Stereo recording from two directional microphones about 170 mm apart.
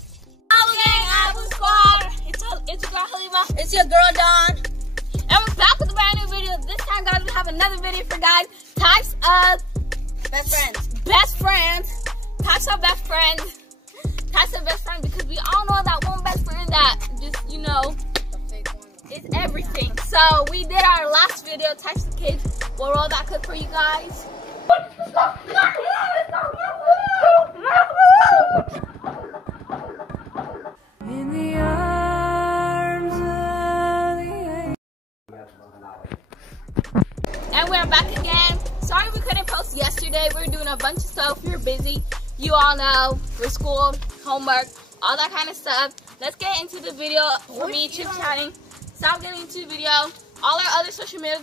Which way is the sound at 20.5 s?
20° left (ahead or behind).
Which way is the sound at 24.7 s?
Centre (ahead or behind).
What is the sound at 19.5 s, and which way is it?
Speech, centre (ahead or behind).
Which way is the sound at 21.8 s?
20° right (ahead or behind).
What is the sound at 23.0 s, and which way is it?
Speech, 20° right (ahead or behind).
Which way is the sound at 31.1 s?
Centre (ahead or behind).